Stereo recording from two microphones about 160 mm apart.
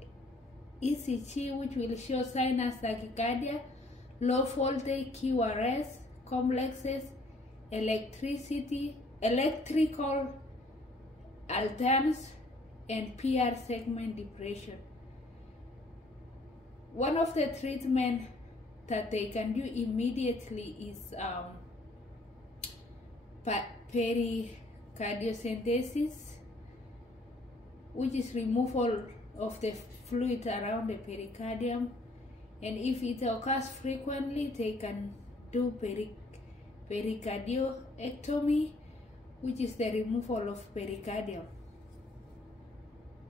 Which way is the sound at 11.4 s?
45° left (ahead or behind).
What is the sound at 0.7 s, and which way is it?
A woman's voice, 45° left (ahead or behind).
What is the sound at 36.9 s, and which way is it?
A woman's voice, 45° left (ahead or behind).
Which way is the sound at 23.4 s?
45° left (ahead or behind).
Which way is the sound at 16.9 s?
45° left (ahead or behind).